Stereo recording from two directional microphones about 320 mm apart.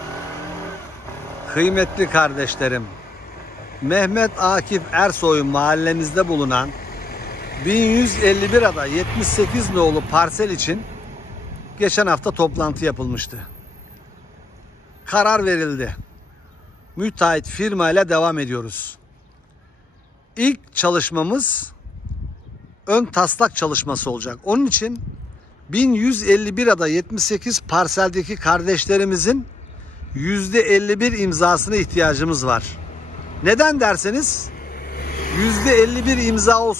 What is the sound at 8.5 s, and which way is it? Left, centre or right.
Speech, centre.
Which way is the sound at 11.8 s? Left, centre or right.
Centre.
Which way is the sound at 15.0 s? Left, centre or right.
Centre.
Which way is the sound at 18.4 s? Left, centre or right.
Centre.